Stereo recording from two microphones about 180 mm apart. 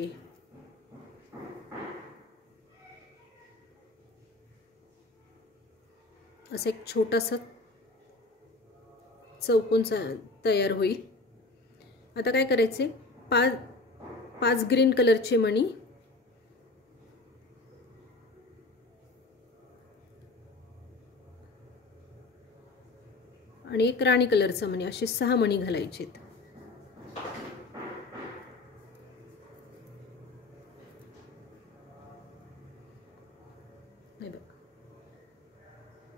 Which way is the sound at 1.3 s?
15° right (ahead or behind).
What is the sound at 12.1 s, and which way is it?
A woman's voice, 70° left (ahead or behind).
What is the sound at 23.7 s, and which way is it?
A woman's voice, 70° left (ahead or behind).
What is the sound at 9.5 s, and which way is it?
A woman's voice, 65° left (ahead or behind).